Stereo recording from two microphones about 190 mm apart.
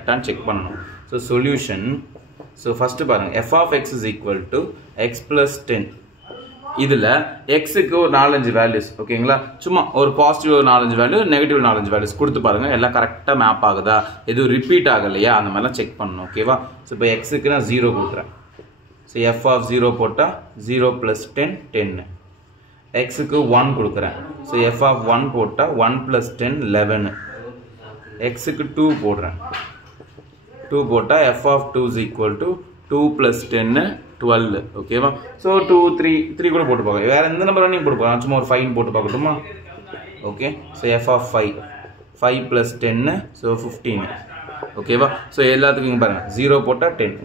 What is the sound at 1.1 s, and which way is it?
Speech, 50° right (ahead or behind).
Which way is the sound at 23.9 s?
40° right (ahead or behind).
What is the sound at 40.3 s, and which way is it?
A man's voice, 40° right (ahead or behind).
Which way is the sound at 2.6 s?
45° right (ahead or behind).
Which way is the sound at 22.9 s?
40° right (ahead or behind).